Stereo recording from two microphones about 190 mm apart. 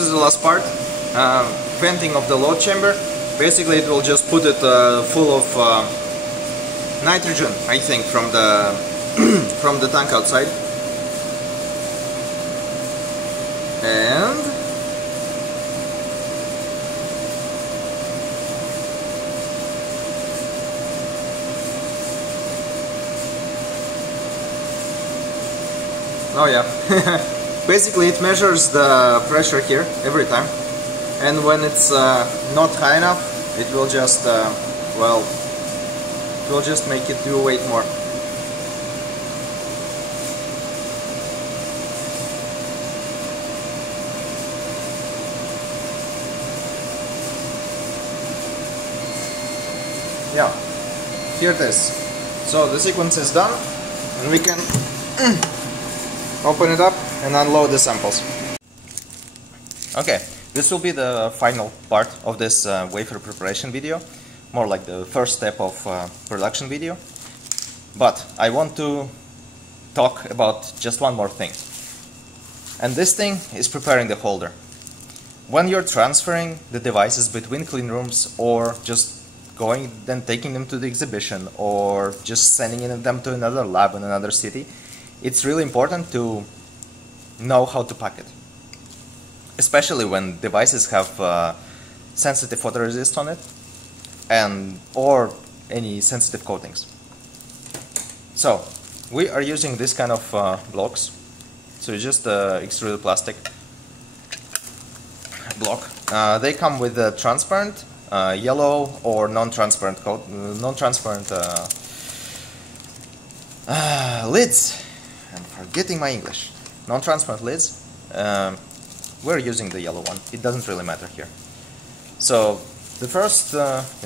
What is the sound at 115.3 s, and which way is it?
Speech, centre (ahead or behind).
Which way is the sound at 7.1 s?
5° right (ahead or behind).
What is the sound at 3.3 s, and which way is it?
Speech, 10° right (ahead or behind).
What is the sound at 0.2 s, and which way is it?
Speech, 5° right (ahead or behind).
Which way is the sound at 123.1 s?
10° right (ahead or behind).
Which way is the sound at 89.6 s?
5° right (ahead or behind).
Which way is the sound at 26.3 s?
20° right (ahead or behind).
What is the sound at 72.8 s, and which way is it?
Speech, 5° right (ahead or behind).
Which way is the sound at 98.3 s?
5° right (ahead or behind).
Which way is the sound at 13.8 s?
25° right (ahead or behind).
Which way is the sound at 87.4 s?
Centre (ahead or behind).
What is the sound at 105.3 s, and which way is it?
Speech, centre (ahead or behind).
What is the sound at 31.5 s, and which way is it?
Speech, 25° right (ahead or behind).